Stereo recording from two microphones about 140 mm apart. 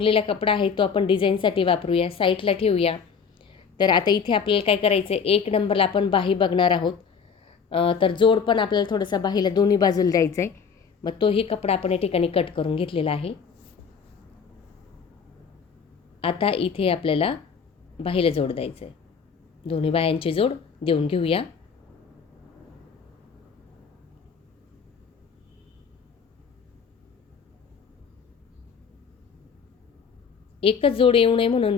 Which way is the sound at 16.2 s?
40° left (ahead or behind).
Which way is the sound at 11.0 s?
40° left (ahead or behind).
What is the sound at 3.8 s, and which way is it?
A woman's voice, 30° left (ahead or behind).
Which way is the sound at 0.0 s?
40° left (ahead or behind).